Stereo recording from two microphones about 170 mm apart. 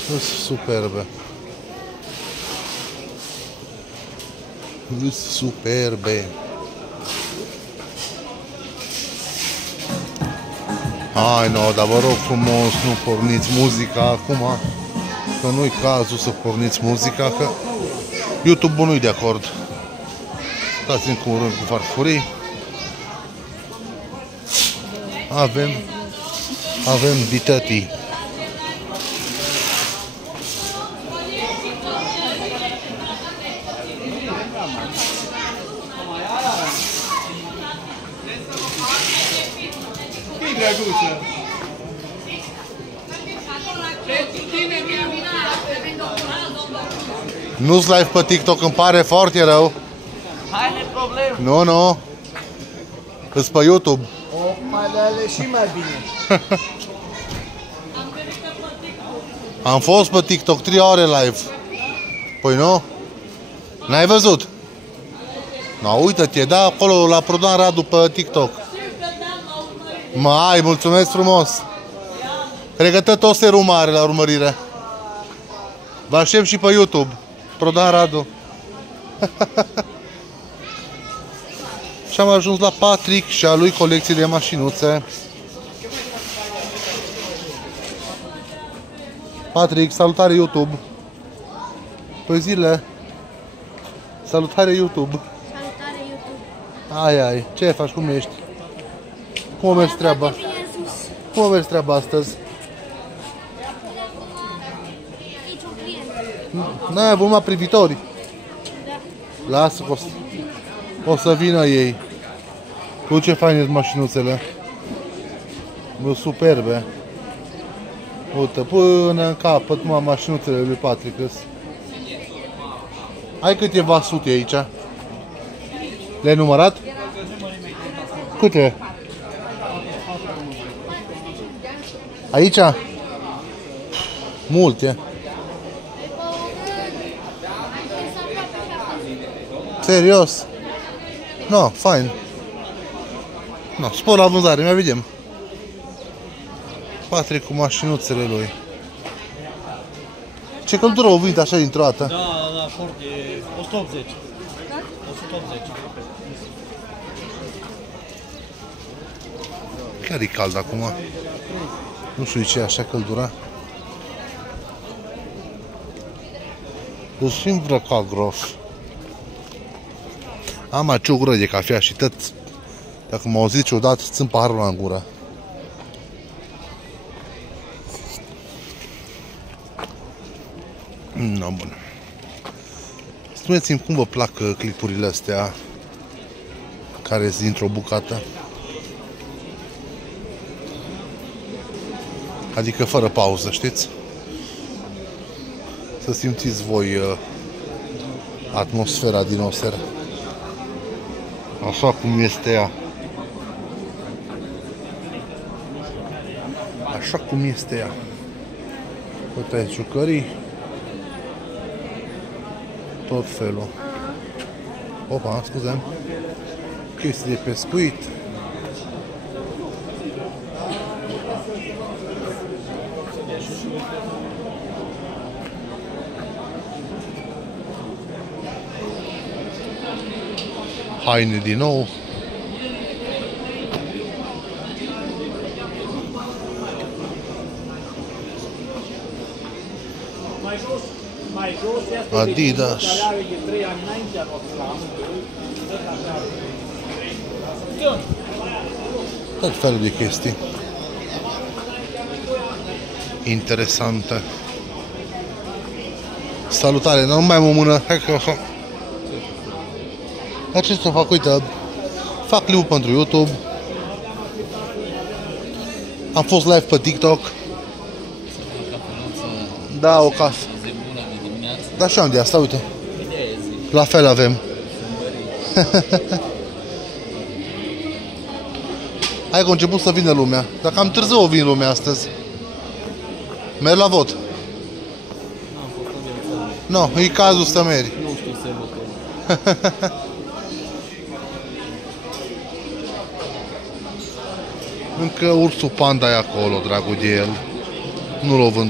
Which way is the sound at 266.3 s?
30° left (ahead or behind).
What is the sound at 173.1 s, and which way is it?
Speech, 15° left (ahead or behind).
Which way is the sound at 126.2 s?
10° right (ahead or behind).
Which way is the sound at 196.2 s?
5° left (ahead or behind).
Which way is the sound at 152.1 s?
90° left.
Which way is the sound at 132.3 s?
25° left (ahead or behind).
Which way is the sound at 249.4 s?
40° left (ahead or behind).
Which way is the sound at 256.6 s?
10° left (ahead or behind).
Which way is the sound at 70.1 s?
5° left (ahead or behind).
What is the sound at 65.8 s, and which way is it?
A man's voice, 15° left (ahead or behind).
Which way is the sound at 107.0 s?
10° right (ahead or behind).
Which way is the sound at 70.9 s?
20° left (ahead or behind).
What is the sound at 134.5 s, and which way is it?
Speech, 35° left (ahead or behind).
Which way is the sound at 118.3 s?
15° right (ahead or behind).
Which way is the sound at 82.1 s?
Centre (ahead or behind).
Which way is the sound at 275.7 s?
15° left (ahead or behind).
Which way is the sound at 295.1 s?
20° left (ahead or behind).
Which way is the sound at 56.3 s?
5° left (ahead or behind).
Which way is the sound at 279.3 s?
10° left (ahead or behind).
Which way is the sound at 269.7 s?
15° left (ahead or behind).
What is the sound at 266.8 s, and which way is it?
A man's voice, 20° left (ahead or behind).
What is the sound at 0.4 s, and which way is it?
A man's voice, 25° left (ahead or behind).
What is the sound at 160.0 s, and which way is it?
A man's voice, 5° left (ahead or behind).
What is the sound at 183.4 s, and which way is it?
Speech, 15° left (ahead or behind).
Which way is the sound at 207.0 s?
10° right (ahead or behind).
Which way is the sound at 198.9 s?
30° left (ahead or behind).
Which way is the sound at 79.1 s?
20° left (ahead or behind).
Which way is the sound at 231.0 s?
5° left (ahead or behind).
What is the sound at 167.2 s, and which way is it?
Speech, 10° left (ahead or behind).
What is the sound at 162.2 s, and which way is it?
Speech, 20° left (ahead or behind).